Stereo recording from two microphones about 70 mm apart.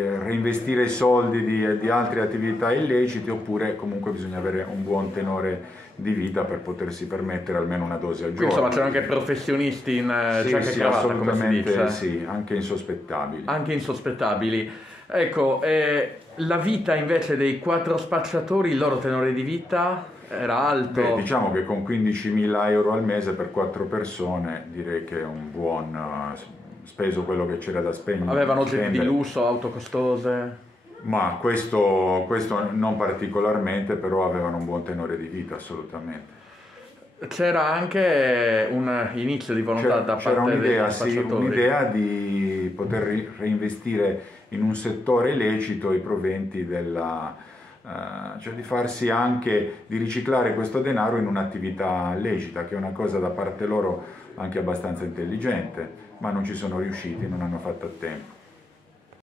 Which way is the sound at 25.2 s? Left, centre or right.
Left.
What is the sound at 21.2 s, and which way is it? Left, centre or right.
Speech, centre.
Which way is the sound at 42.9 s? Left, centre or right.
Centre.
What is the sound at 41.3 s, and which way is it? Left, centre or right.
Speech, centre.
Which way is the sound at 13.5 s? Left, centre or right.
Centre.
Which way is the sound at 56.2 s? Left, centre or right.
Centre.